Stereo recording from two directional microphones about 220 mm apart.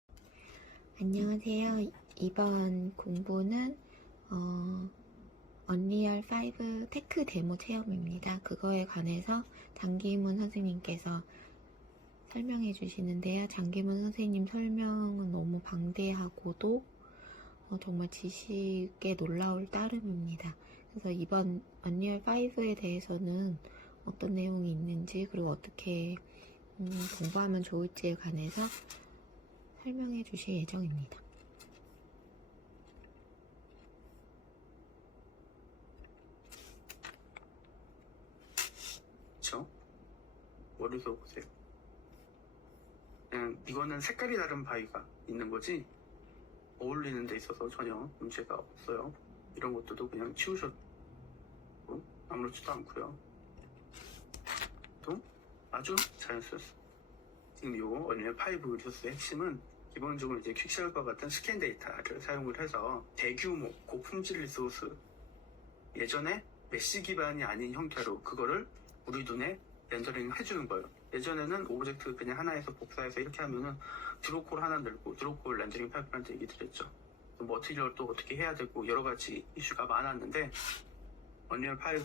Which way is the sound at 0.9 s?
35° right (ahead or behind).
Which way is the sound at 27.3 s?
40° right (ahead or behind).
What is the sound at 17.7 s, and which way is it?
Speech, 40° right (ahead or behind).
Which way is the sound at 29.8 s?
40° right (ahead or behind).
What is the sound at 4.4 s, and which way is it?
A woman's voice, 65° right (ahead or behind).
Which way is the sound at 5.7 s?
40° right (ahead or behind).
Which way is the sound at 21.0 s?
40° right (ahead or behind).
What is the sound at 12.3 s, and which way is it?
Speech, 40° right (ahead or behind).